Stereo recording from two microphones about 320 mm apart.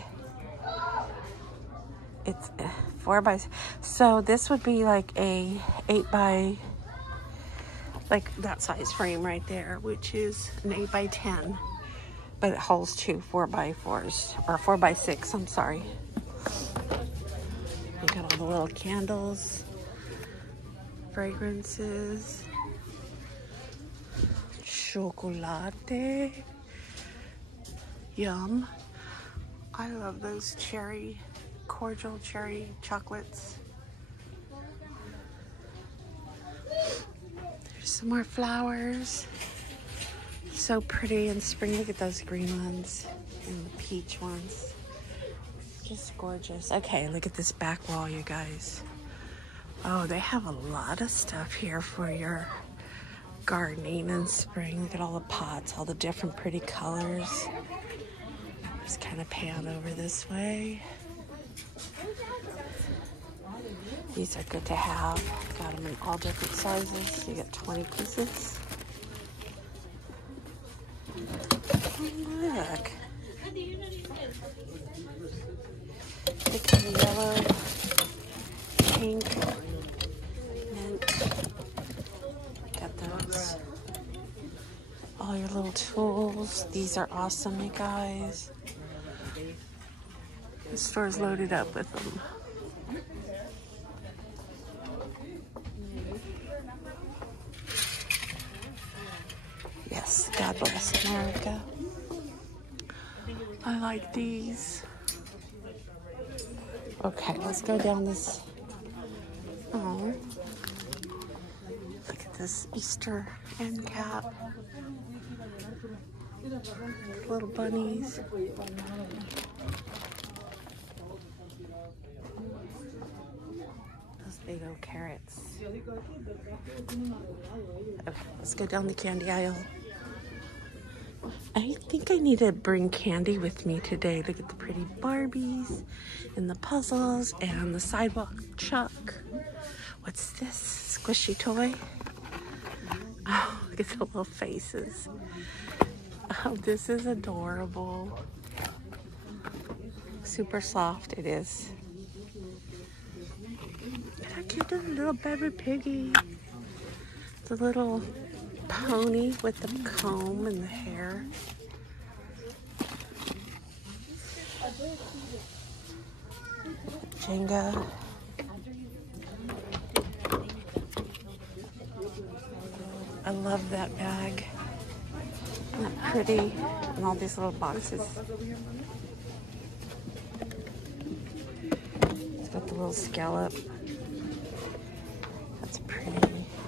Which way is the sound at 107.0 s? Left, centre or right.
Centre.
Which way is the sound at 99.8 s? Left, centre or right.
Centre.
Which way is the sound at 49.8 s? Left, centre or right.
Centre.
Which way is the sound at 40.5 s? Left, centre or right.
Centre.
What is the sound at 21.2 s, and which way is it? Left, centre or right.
Speech, centre.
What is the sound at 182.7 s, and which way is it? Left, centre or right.
A woman's voice, centre.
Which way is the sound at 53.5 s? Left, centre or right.
Centre.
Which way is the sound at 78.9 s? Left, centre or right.
Centre.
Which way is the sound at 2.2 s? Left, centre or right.
Centre.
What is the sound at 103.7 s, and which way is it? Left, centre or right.
A woman's voice, centre.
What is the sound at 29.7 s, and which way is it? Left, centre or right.
A woman's voice, centre.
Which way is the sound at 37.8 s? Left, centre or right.
Centre.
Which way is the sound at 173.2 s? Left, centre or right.
Centre.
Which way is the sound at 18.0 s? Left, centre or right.
Centre.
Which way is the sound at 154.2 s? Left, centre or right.
Centre.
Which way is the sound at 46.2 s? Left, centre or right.
Centre.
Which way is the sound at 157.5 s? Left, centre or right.
Centre.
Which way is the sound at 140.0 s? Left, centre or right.
Centre.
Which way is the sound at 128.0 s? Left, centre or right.
Centre.